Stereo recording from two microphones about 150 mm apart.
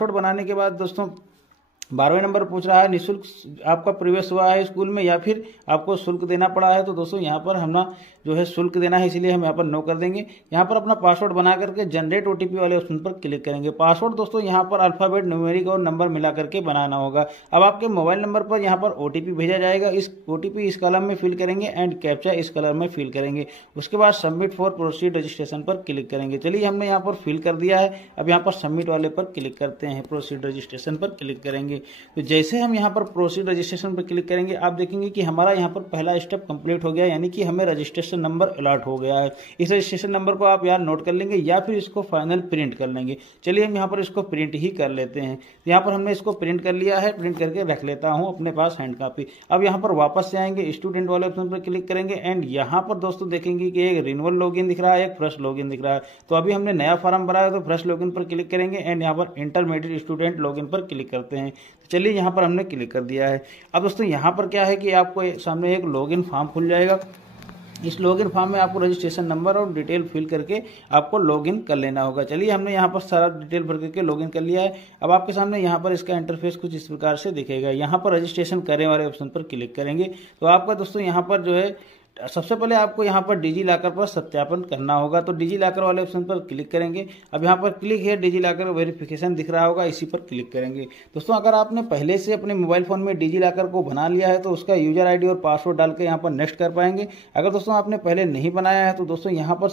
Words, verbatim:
बनाने के बाद दोस्तों बारहवें नंबर पूछ रहा है निःशुल्क आपका प्रवेश हुआ है स्कूल में या फिर आपको शुल्क देना पड़ा है। तो दोस्तों यहाँ पर हम जो है शुल्क देना है, इसीलिए हम यहाँ पर नो कर देंगे। यहाँ पर अपना पासवर्ड बना करके जनरेट ओटीपी वाले ऑप्शन पर क्लिक करेंगे। पासवर्ड दोस्तों यहाँ पर अल्फाबेट, न्यूमेरिक और नंबर मिला करके बनाना होगा। अब आपके मोबाइल नंबर पर यहाँ पर ओटीपी भेजा जाएगा। इस ओटीपी इस कॉलम में फिल करेंगे एंड कैप्चा इस कलर में फिल करेंगे। उसके बाद सबमिट फॉर प्रोसीड रजिस्ट्रेशन पर क्लिक करेंगे। चलिए हमने यहाँ पर फिल कर दिया है। अब यहाँ पर सबमिट वाले पर क्लिक करते हैं, प्रोसीड रजिस्ट्रेशन पर क्लिक करेंगे। तो जैसे हम यहाँ पर प्रोसीड रजिस्ट्रेशन पर क्लिक करेंगे आप देखेंगे कि हमारा यहाँ पर पहला स्टेप कंप्लीट हो गया, यानी कि हमें रजिस्ट्रेशन नंबर अलॉट हो गया है। इस रजिस्ट्रेशन नंबर को आप यार नोट कर लेंगे या फिर इसको फाइनल प्रिंट कर लेंगे। चलिए हम यहाँ पर इसको प्रिंट ही कर लेते हैं। यहाँ पर हमने इसको प्रिंट कर लिया है, प्रिंट करके रख लेता हूँ अपने पास हैंड कॉपी। अब यहाँ पर वापस से आएंगे, स्टूडेंट वाले ऑप्शन पर क्लिक करेंगे एंड यहाँ पर दोस्तों देखेंगे कि एक रिन्यूअल लॉगिन दिख रहा है, एक फ्रेश लॉगिन दिख रहा है। तो अभी हमने नया फॉर्म भरा है तो फ्रेश लॉगिन पर क्लिक करेंगे एंड यहाँ पर इंटरमीडिएट स्टूडेंट लॉगिन पर क्लिक करते हैं। चलिए यहाँ पर हमने क्लिक कर दिया है। अब दोस्तों यहाँ पर क्या है कि आपको सामने एक लॉगिन फॉर्म खुल जाएगा। इस लॉगिन फॉर्म में आपको रजिस्ट्रेशन नंबर और डिटेल फिल करके आपको लॉगिन कर लेना होगा। चलिए हमने यहाँ पर सारा डिटेल भर करके लॉगिन कर लिया है। अब आपके सामने यहाँ पर इसका इंटरफेस कुछ इस प्रकार से दिखेगा। यहाँ पर रजिस्ट्रेशन करें वाले ऑप्शन पर क्लिक करेंगे तो आपका दोस्तों यहाँ पर जो है सबसे पहले आपको यहाँ पर डिजी लॉकर पर सत्यापन करना होगा। तो डिजी लॉकर वाले ऑप्शन पर क्लिक करेंगे। अब यहाँ पर क्लिक है डिजी लॉकर वेरिफिकेशन दिख रहा होगा, इसी पर क्लिक करेंगे। दोस्तों अगर आपने पहले से अपने मोबाइल फोन में डिजी लॉकर को बना लिया है तो उसका यूजर आईडी और पासवर्ड डाल के यहाँ पर नेक्स्ट कर पाएंगे। अगर दोस्तों आपने पहले नहीं बनाया है तो दोस्तों यहाँ पर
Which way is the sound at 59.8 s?
45° right (ahead or behind).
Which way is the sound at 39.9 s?
50° right (ahead or behind).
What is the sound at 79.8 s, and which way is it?
A man's voice, 45° right (ahead or behind).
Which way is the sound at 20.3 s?
50° right (ahead or behind).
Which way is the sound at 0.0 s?
50° right (ahead or behind).